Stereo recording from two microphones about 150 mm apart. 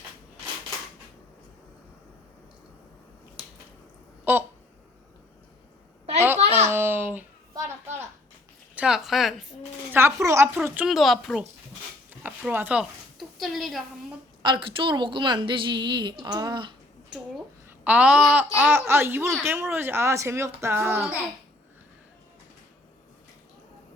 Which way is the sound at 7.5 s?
25° right (ahead or behind).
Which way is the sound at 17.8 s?
10° right (ahead or behind).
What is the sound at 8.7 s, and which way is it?
Speech, 5° right (ahead or behind).